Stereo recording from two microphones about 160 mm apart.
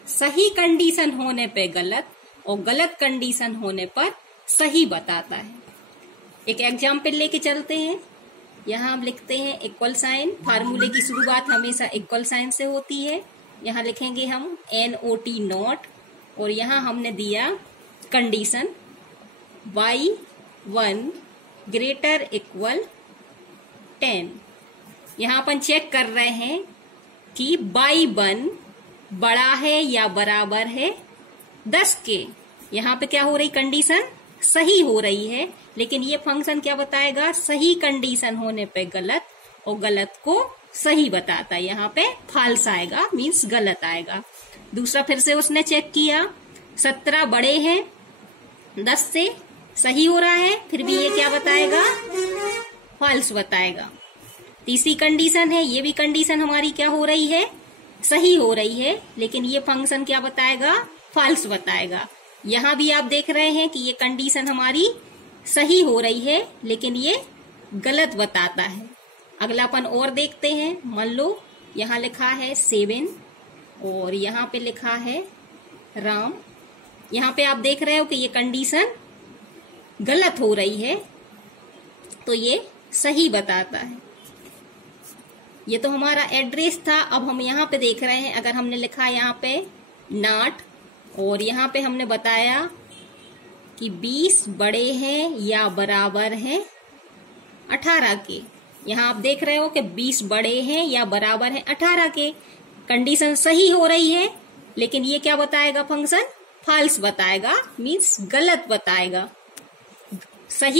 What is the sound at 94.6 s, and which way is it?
A woman's voice, 90° left.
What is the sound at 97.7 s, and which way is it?
A woman's voice, 90° left.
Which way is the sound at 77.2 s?
90° left.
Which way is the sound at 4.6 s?
65° left (ahead or behind).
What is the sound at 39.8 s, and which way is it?
A woman's voice, 90° left.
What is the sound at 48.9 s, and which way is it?
A woman's voice, 90° left.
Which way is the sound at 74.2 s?
90° left.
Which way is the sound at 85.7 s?
90° left.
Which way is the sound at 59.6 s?
90° left.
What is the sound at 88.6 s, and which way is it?
A woman's voice, 90° left.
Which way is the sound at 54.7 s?
90° left.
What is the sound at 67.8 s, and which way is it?
A woman's voice, 90° left.